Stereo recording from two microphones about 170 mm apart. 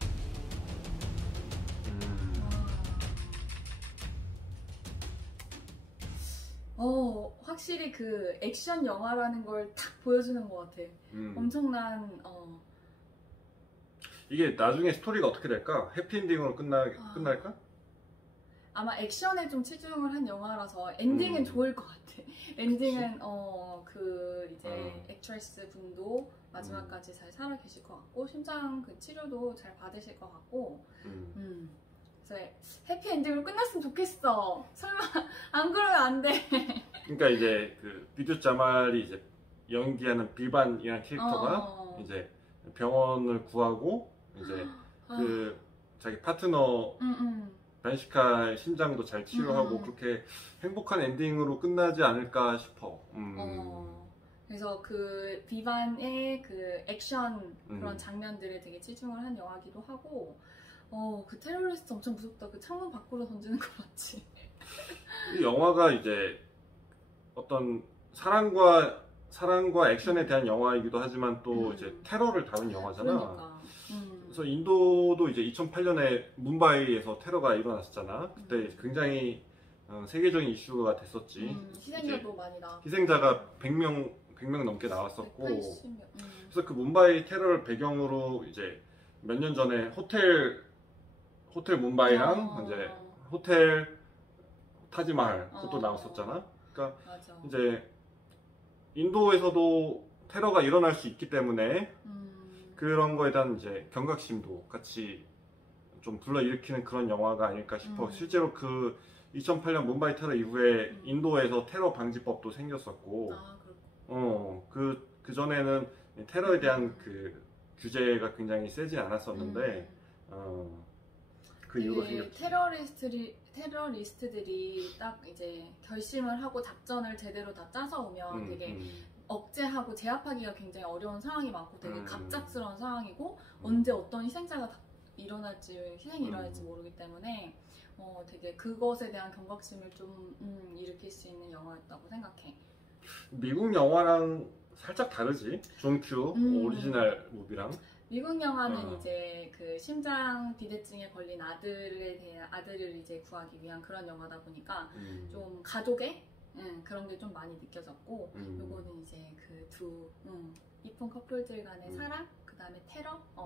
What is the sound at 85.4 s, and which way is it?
A man's voice, 20° left (ahead or behind).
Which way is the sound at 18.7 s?
20° left (ahead or behind).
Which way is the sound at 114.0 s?
10° right (ahead or behind).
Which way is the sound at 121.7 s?
5° right (ahead or behind).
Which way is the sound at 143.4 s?
5° right (ahead or behind).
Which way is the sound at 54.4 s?
20° left (ahead or behind).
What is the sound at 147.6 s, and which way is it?
A woman's voice, 20° left (ahead or behind).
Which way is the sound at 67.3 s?
10° right (ahead or behind).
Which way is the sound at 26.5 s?
20° left (ahead or behind).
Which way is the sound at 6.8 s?
20° left (ahead or behind).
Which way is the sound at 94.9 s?
5° right (ahead or behind).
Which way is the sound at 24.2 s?
20° left (ahead or behind).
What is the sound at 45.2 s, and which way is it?
A man's voice, 10° right (ahead or behind).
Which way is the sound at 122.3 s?
20° left (ahead or behind).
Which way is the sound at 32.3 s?
20° left (ahead or behind).